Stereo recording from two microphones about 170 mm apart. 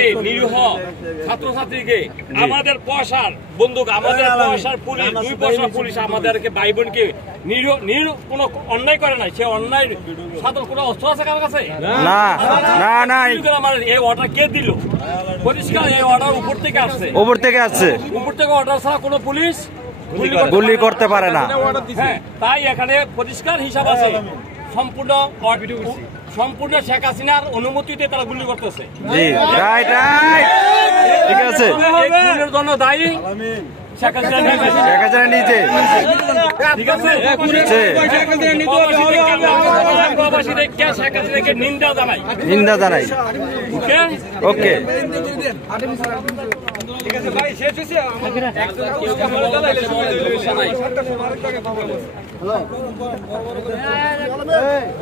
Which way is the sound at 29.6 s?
15° right (ahead or behind).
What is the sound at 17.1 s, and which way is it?
Speech, 20° right (ahead or behind).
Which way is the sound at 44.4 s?
10° right (ahead or behind).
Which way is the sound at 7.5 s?
45° right (ahead or behind).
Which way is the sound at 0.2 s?
90° right.